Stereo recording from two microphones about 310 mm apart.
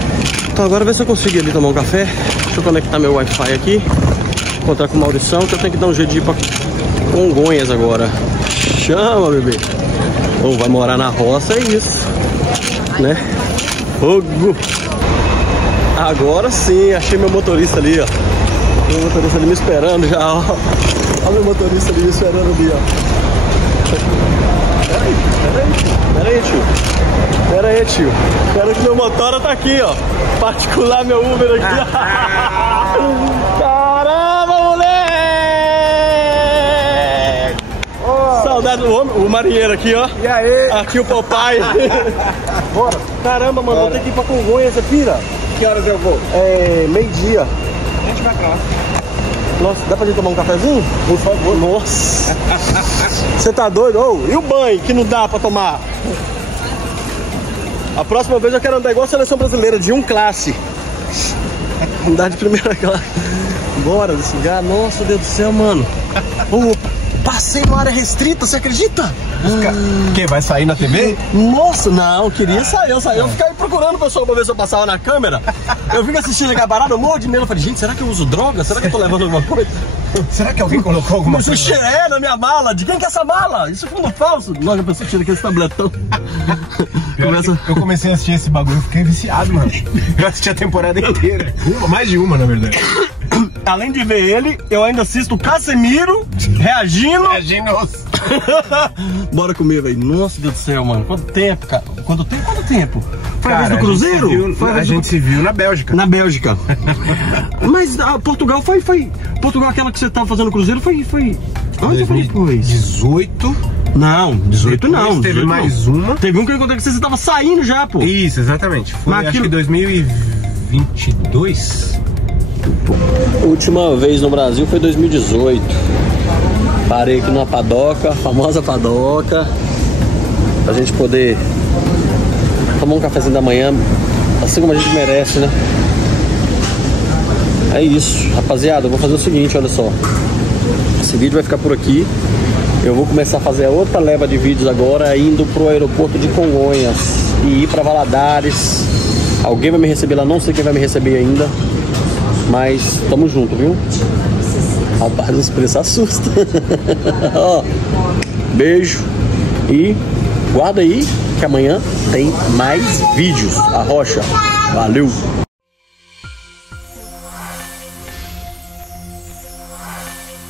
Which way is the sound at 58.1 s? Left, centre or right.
Centre.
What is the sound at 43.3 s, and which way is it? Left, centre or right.
Speech, centre.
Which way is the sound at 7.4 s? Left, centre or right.
Centre.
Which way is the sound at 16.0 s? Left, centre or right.
Centre.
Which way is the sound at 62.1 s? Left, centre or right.
Centre.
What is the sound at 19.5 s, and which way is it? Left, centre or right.
Speech, centre.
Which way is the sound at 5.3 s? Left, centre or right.
Centre.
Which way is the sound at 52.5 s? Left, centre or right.
Left.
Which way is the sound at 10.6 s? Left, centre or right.
Centre.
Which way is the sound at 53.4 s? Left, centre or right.
Centre.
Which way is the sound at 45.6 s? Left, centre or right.
Left.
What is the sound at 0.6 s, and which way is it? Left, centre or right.
Speech, centre.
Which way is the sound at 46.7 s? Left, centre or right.
Centre.